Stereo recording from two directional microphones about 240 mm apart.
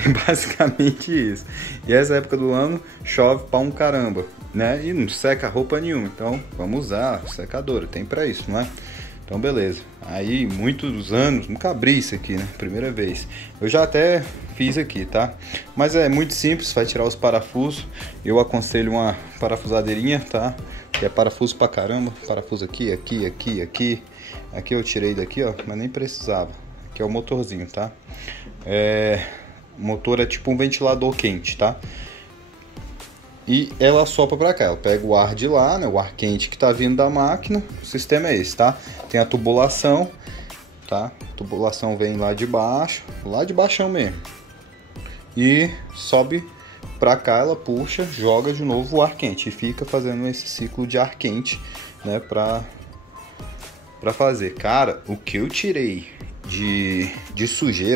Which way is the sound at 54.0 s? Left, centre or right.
Centre.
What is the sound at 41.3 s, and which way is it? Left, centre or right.
Speech, centre.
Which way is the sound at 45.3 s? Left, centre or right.
Centre.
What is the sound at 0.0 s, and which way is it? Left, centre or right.
Speech, centre.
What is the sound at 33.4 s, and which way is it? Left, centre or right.
Speech, centre.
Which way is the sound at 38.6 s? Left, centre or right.
Centre.